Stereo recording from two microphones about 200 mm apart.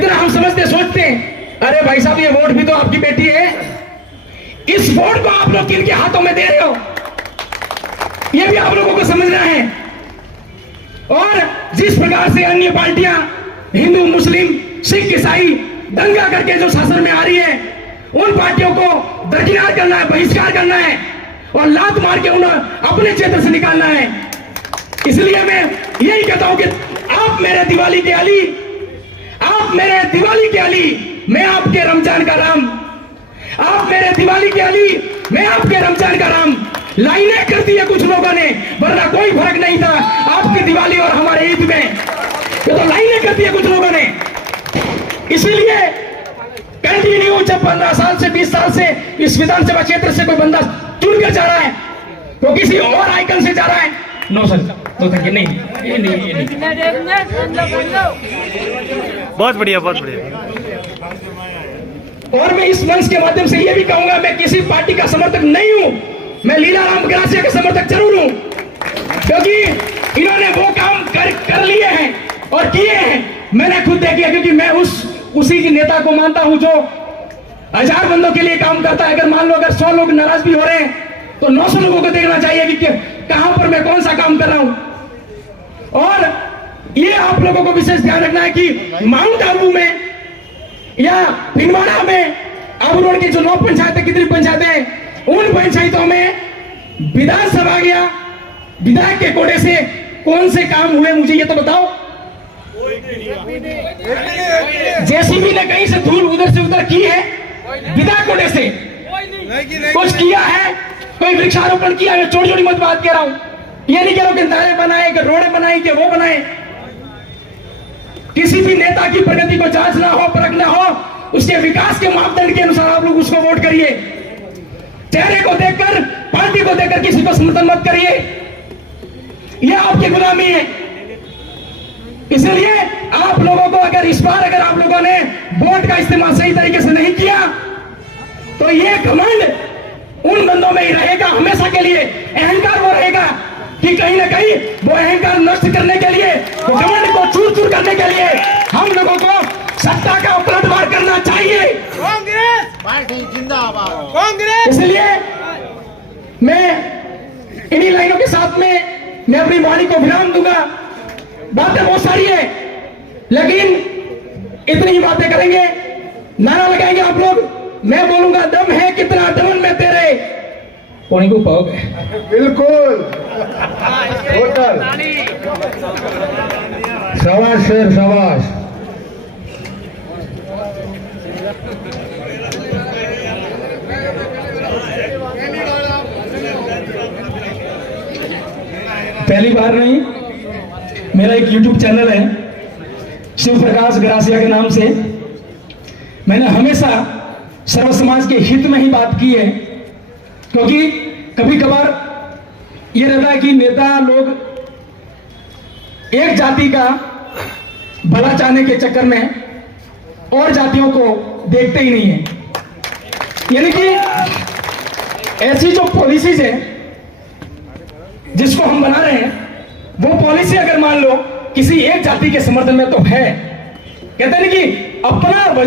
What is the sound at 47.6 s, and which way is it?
A man's voice, 50° left (ahead or behind).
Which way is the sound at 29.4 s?
50° left (ahead or behind).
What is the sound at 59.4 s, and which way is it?
A man's voice, 5° right (ahead or behind).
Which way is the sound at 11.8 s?
45° left (ahead or behind).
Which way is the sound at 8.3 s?
45° left (ahead or behind).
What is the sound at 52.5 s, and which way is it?
A man's voice, 50° left (ahead or behind).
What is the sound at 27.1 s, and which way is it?
A man's voice, 45° left (ahead or behind).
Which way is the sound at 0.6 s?
45° left (ahead or behind).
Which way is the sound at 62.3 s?
45° left (ahead or behind).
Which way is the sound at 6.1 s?
45° left (ahead or behind).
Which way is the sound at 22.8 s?
50° left (ahead or behind).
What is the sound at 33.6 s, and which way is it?
A man's voice, 50° left (ahead or behind).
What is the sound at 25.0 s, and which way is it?
A man's voice, 50° left (ahead or behind).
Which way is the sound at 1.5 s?
45° left (ahead or behind).